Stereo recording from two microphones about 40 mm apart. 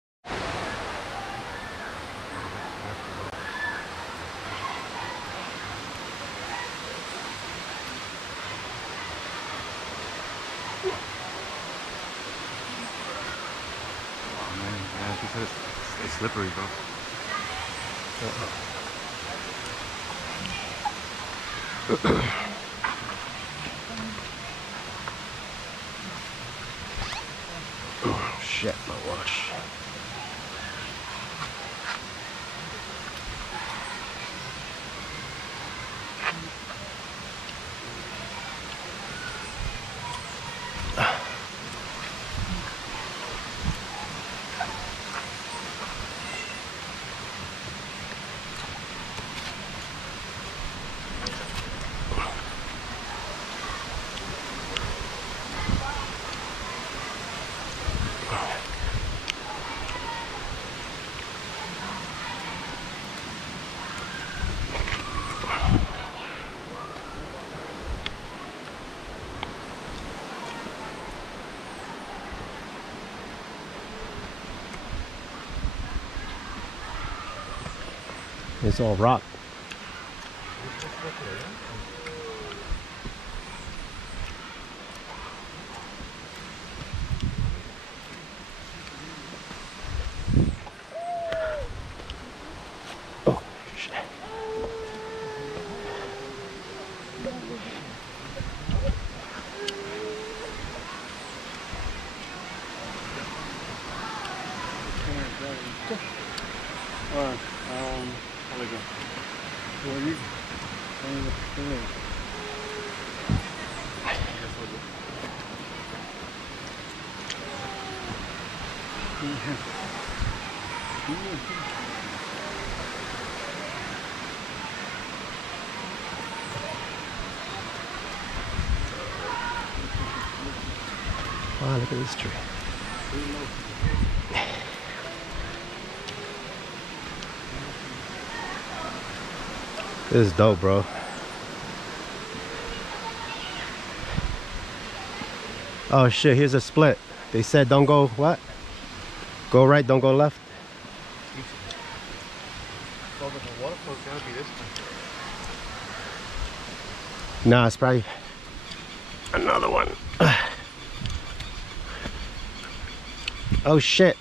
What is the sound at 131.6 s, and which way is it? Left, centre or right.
Speech, centre.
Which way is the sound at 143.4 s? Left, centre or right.
Centre.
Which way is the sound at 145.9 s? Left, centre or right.
Centre.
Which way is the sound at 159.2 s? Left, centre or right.
Centre.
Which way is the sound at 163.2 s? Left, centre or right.
Centre.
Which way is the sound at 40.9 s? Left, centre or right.
Centre.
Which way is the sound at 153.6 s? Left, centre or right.
Left.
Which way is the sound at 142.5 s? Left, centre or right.
Centre.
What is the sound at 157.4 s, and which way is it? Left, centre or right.
Speech, centre.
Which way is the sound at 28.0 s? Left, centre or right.
Centre.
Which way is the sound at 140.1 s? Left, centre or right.
Centre.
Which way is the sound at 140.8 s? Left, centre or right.
Centre.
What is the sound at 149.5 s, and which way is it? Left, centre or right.
Speech, centre.